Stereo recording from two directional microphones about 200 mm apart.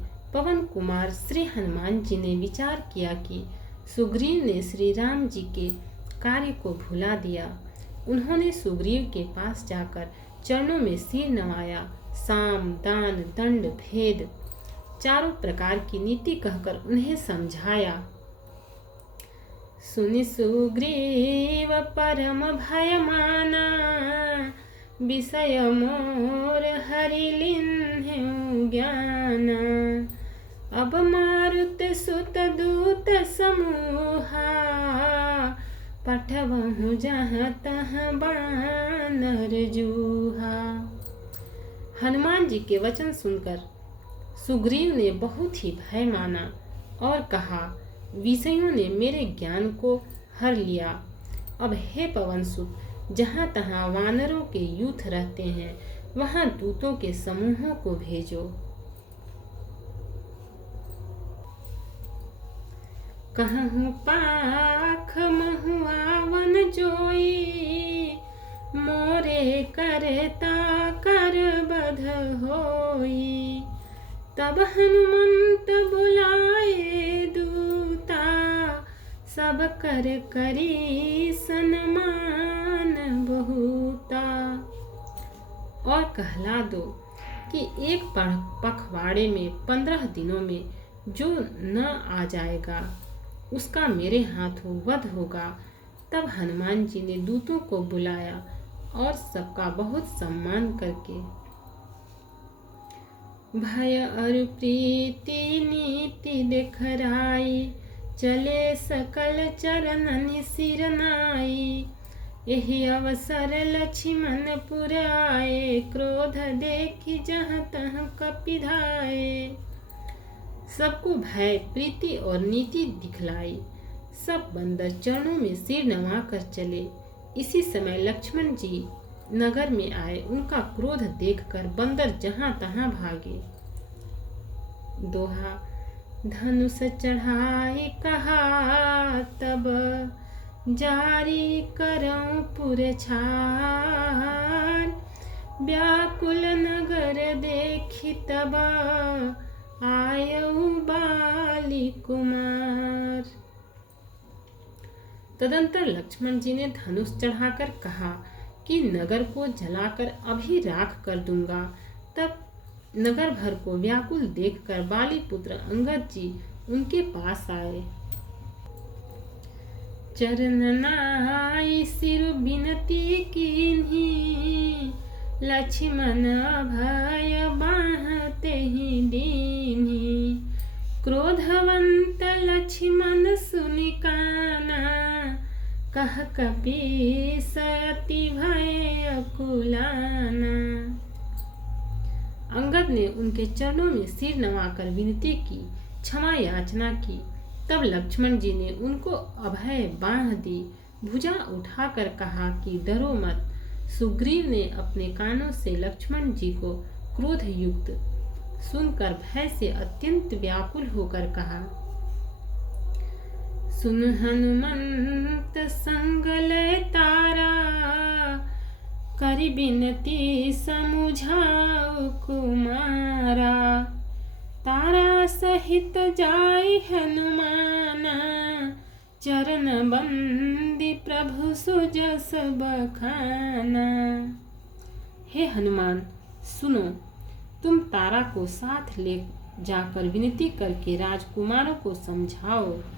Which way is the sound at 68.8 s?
50° right (ahead or behind).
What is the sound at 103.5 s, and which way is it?
A woman's voice, 45° right (ahead or behind).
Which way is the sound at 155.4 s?
45° right (ahead or behind).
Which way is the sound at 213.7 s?
50° right (ahead or behind).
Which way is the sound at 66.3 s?
50° right (ahead or behind).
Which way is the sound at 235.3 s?
35° right (ahead or behind).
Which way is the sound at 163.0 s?
45° right (ahead or behind).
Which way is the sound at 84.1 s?
50° right (ahead or behind).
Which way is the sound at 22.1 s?
40° right (ahead or behind).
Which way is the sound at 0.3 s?
45° right (ahead or behind).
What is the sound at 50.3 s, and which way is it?
A woman's voice, 40° right (ahead or behind).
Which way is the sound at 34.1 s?
40° right (ahead or behind).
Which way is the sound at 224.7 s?
35° right (ahead or behind).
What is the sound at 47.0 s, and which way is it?
Humming, 40° right (ahead or behind).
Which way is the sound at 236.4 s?
35° right (ahead or behind).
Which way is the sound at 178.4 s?
50° right (ahead or behind).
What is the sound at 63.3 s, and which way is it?
Humming, 40° right (ahead or behind).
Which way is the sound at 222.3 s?
35° right (ahead or behind).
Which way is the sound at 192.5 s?
50° right (ahead or behind).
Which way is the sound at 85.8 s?
45° right (ahead or behind).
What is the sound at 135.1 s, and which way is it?
A woman's voice, 40° right (ahead or behind).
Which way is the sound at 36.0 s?
40° right (ahead or behind).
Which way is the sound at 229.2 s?
35° right (ahead or behind).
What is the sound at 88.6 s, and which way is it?
A woman's voice, 50° right (ahead or behind).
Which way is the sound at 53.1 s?
40° right (ahead or behind).